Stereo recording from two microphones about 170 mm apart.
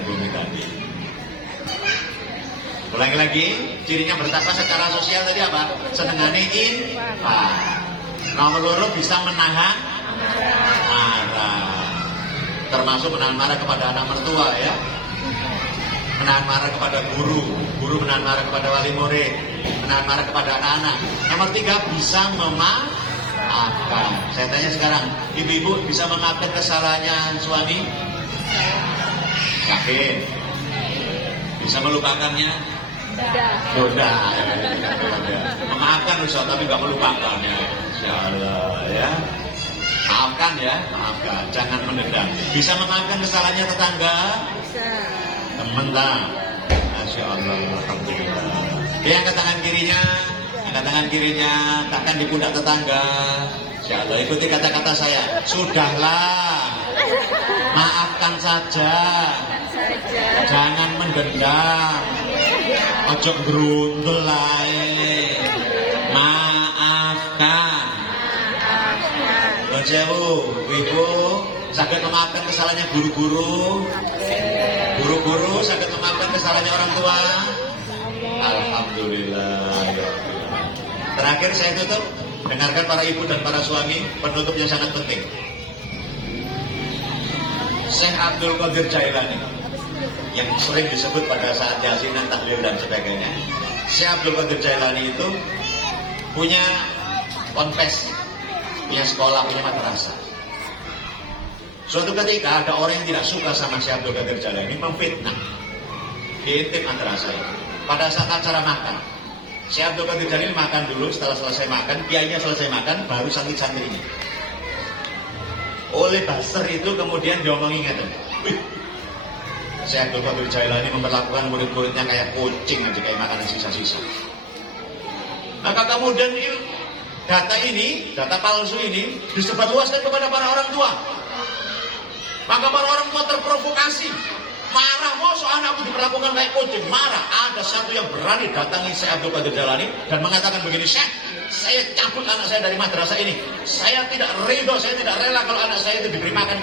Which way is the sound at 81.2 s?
30° right (ahead or behind).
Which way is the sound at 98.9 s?
30° right (ahead or behind).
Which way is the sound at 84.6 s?
30° right (ahead or behind).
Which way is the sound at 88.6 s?
30° right (ahead or behind).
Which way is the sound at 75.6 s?
30° right (ahead or behind).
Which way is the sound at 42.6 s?
30° right (ahead or behind).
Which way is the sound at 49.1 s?
30° right (ahead or behind).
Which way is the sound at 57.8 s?
30° right (ahead or behind).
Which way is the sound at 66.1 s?
30° right (ahead or behind).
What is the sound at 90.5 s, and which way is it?
A man's voice, 30° right (ahead or behind).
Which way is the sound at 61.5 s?
30° right (ahead or behind).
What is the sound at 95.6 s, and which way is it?
Music, 35° right (ahead or behind).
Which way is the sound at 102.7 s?
30° right (ahead or behind).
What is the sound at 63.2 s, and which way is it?
Mantra, 30° right (ahead or behind).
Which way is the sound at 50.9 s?
30° right (ahead or behind).